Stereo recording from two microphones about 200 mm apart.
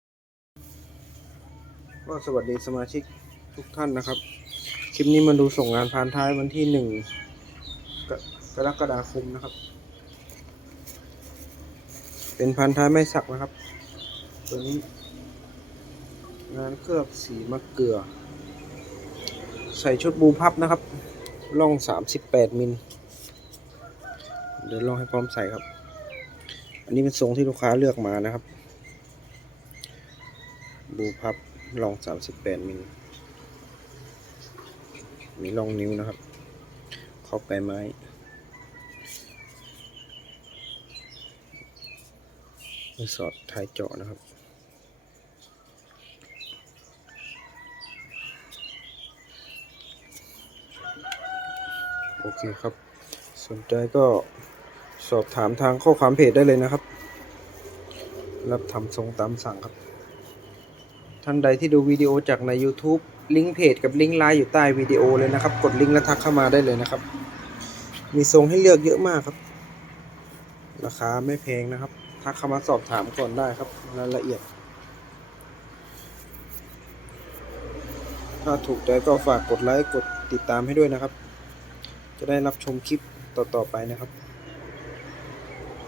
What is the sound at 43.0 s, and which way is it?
Speech, 10° right (ahead or behind).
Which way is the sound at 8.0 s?
25° right (ahead or behind).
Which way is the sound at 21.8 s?
10° right (ahead or behind).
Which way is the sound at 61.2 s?
5° right (ahead or behind).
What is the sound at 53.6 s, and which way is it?
Speech, 5° right (ahead or behind).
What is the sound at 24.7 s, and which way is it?
Speech, centre (ahead or behind).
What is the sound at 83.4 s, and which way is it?
Speech, 10° right (ahead or behind).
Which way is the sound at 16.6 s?
25° right (ahead or behind).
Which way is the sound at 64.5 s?
10° right (ahead or behind).